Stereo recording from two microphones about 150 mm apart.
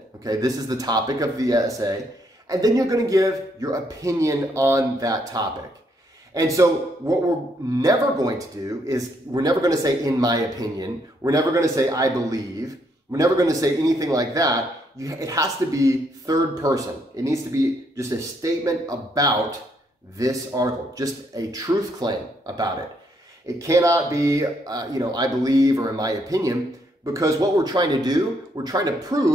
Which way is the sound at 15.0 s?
20° right (ahead or behind).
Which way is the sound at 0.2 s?
25° right (ahead or behind).